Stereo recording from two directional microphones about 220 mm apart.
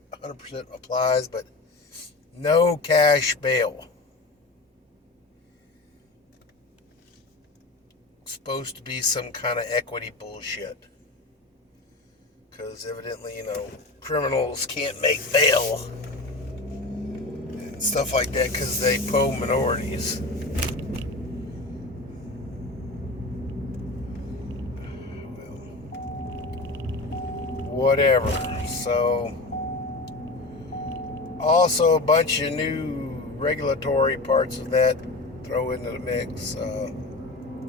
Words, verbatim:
one hundred percent applies, but no cash bail. Supposed to be some kind of equity bullshit. Because evidently, you know, criminals can't make bail. And stuff like that because they po minorities. Whatever. So, also a bunch of new regulatory parts of that throw into the mix. Uh,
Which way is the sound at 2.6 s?
20° left (ahead or behind).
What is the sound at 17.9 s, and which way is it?
Speech, 30° left (ahead or behind).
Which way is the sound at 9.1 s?
25° left (ahead or behind).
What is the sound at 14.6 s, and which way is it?
Speech, 30° left (ahead or behind).